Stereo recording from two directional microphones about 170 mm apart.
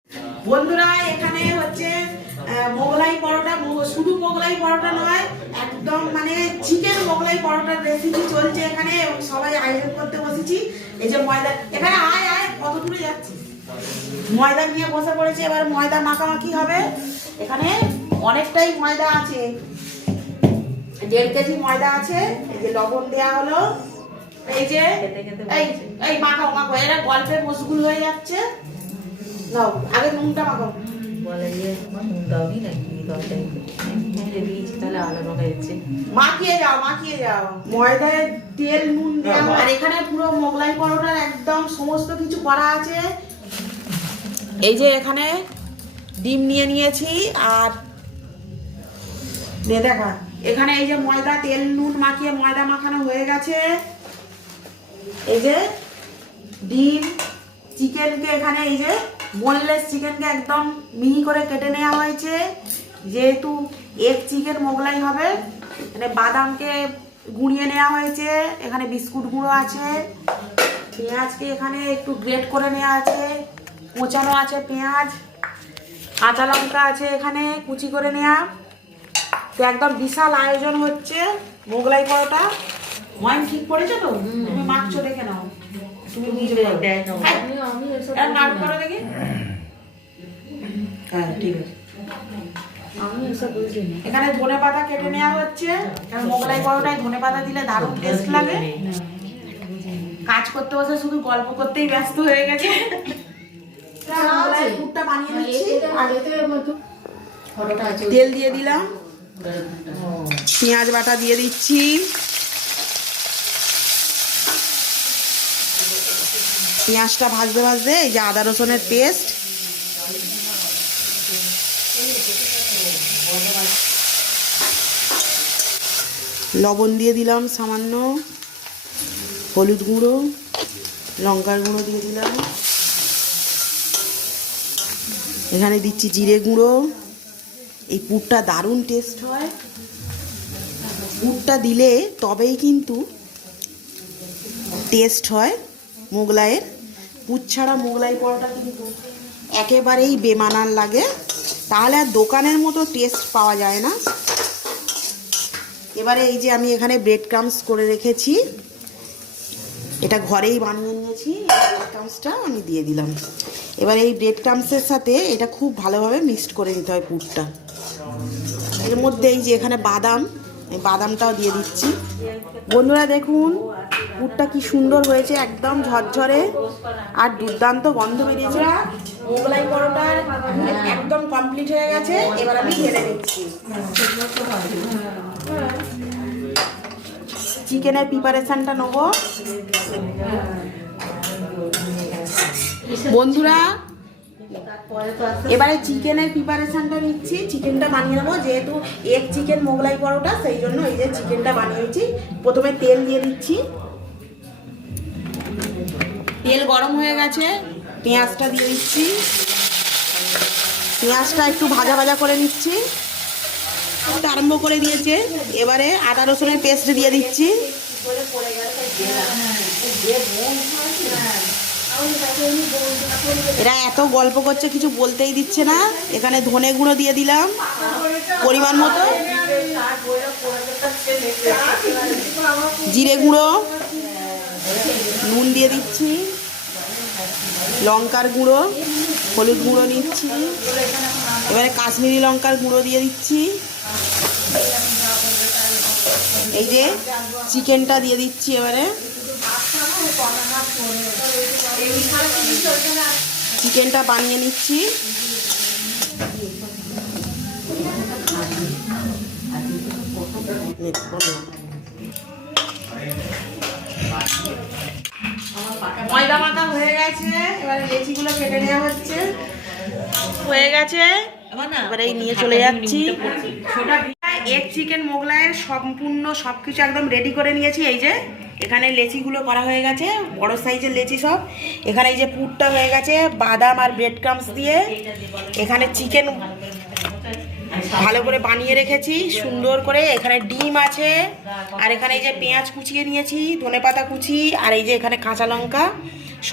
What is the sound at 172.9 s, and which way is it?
A woman's voice, 25° left (ahead or behind).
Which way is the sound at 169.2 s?
45° left (ahead or behind).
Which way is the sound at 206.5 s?
40° left (ahead or behind).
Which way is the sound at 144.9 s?
50° left (ahead or behind).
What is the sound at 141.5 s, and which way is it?
A woman's voice, 50° left (ahead or behind).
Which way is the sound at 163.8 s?
45° left (ahead or behind).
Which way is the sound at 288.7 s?
45° right (ahead or behind).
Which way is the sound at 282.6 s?
40° right (ahead or behind).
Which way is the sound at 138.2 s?
45° left (ahead or behind).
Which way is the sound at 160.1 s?
50° left (ahead or behind).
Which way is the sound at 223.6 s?
35° left (ahead or behind).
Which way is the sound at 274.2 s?
20° right (ahead or behind).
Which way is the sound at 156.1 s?
50° left (ahead or behind).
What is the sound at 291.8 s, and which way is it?
A woman's voice, 50° right (ahead or behind).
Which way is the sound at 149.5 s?
50° left (ahead or behind).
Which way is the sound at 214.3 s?
40° left (ahead or behind).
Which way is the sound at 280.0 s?
45° right (ahead or behind).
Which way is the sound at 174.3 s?
20° left (ahead or behind).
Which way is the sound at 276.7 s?
20° right (ahead or behind).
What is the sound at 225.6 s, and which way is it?
Speech, 35° left (ahead or behind).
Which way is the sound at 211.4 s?
25° left (ahead or behind).